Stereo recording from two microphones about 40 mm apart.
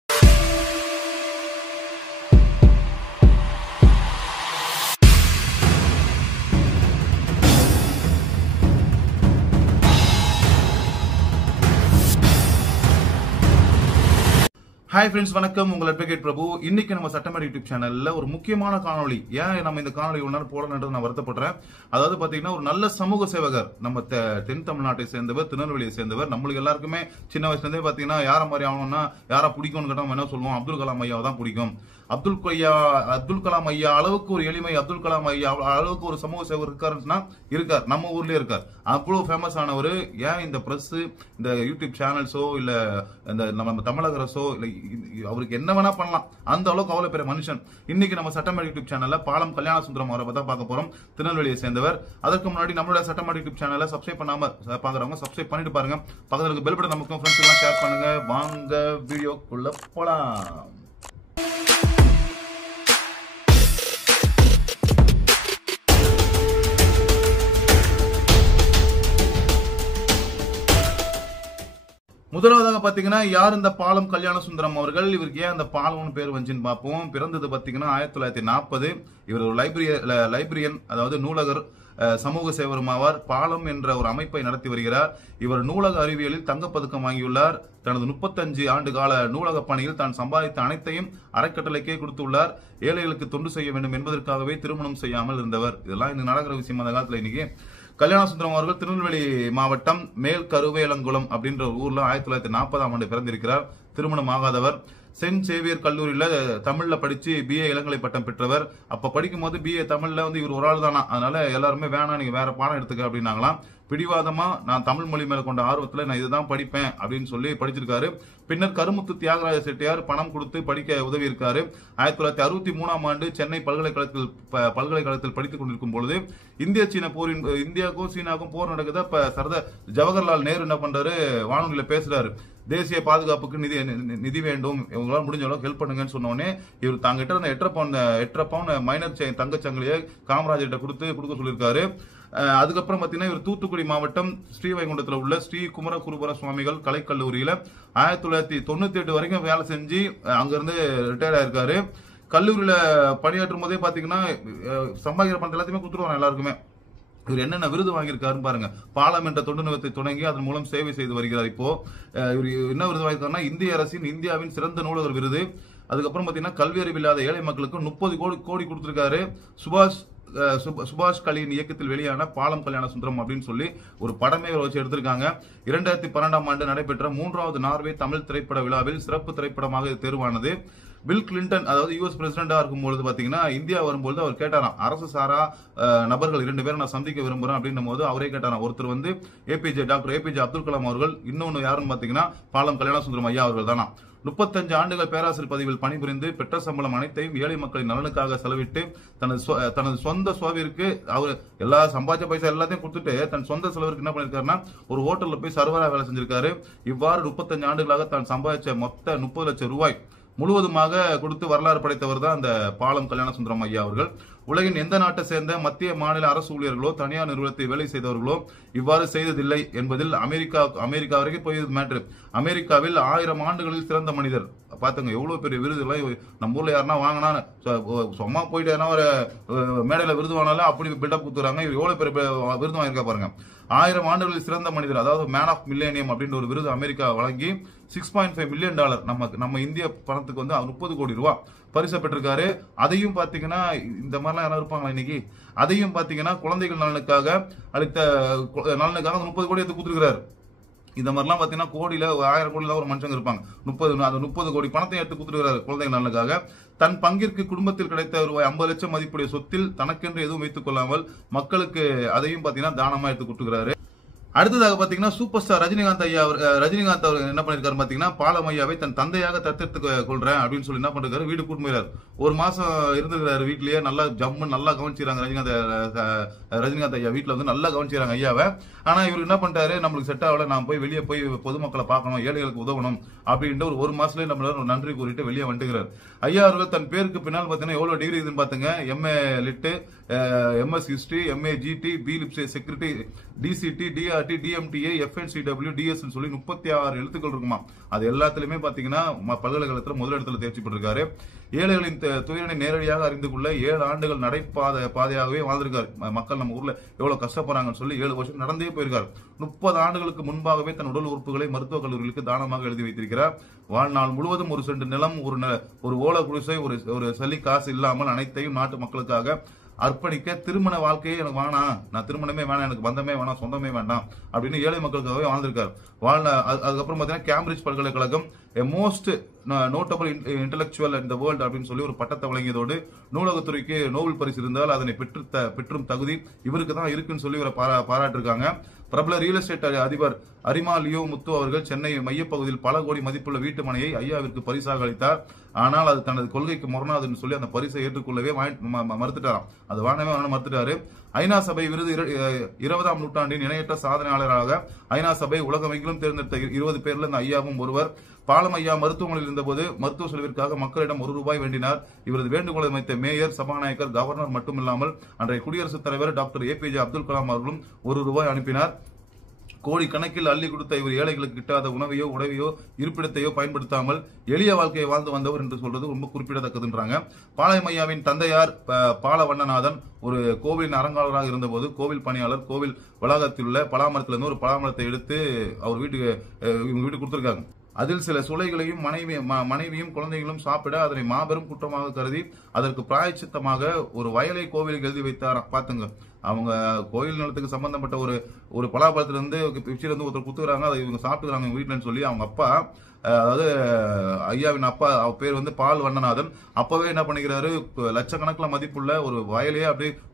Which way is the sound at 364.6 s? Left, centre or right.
Right.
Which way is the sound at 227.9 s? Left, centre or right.
Right.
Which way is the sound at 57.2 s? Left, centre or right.
Centre.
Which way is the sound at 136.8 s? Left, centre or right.
Right.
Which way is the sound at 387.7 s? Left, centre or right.
Right.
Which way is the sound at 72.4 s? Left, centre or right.
Right.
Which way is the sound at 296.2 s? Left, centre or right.
Right.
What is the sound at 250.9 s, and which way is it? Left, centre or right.
A man's voice, right.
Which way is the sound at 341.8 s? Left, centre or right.
Right.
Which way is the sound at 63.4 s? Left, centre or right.
Centre.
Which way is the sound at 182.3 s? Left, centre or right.
Right.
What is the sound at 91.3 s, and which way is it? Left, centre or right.
A man's voice, right.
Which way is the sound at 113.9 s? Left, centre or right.
Right.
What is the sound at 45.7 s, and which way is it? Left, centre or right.
A man's voice, right.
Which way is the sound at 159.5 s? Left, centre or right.
Right.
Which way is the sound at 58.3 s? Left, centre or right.
Right.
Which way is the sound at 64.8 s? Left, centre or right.
Centre.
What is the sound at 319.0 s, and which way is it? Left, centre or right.
A man's voice, right.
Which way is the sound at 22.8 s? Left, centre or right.
Right.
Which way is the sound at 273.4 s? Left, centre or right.
Right.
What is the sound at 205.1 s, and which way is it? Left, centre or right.
A man's voice, right.